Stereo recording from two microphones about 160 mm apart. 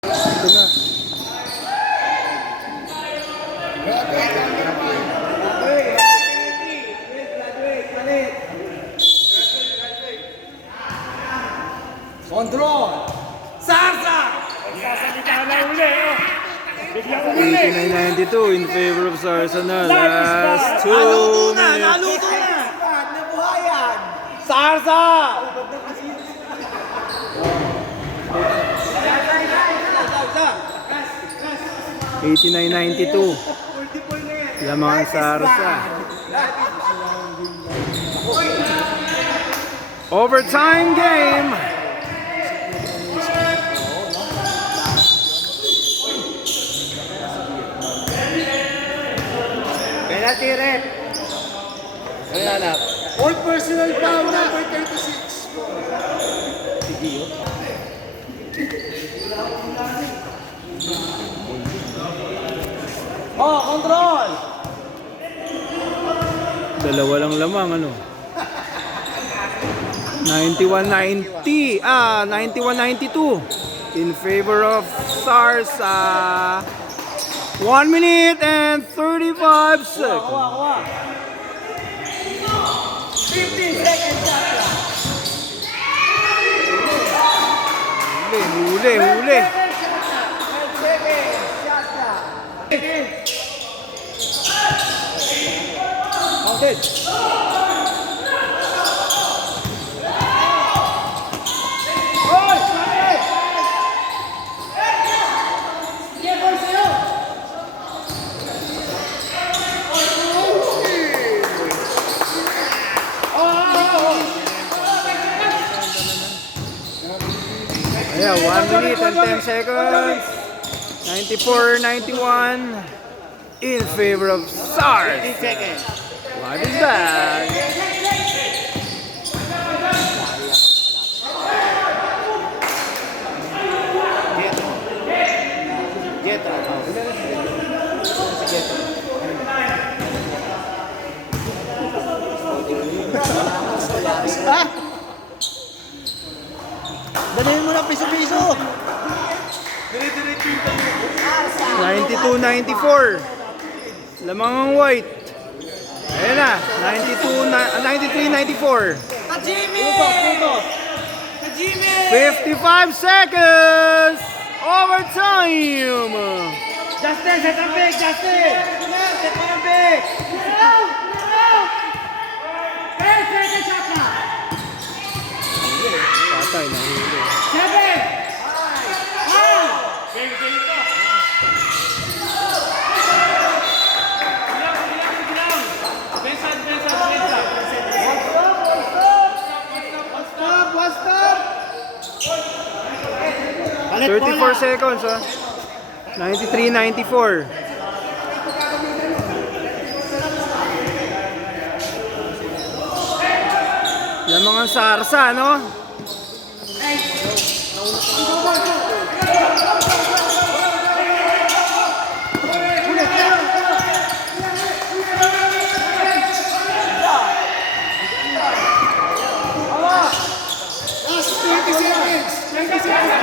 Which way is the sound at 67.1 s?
10° right (ahead or behind).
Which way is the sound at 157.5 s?
Centre (ahead or behind).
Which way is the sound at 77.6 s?
5° right (ahead or behind).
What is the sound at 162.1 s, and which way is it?
A man's voice, 10° left (ahead or behind).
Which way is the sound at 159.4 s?
30° left (ahead or behind).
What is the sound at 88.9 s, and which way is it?
Speech, 5° left (ahead or behind).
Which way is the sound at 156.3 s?
Centre (ahead or behind).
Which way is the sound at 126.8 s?
Centre (ahead or behind).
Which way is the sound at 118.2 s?
Centre (ahead or behind).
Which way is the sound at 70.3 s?
5° right (ahead or behind).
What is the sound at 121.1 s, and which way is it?
Speech, 5° left (ahead or behind).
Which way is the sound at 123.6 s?
5° left (ahead or behind).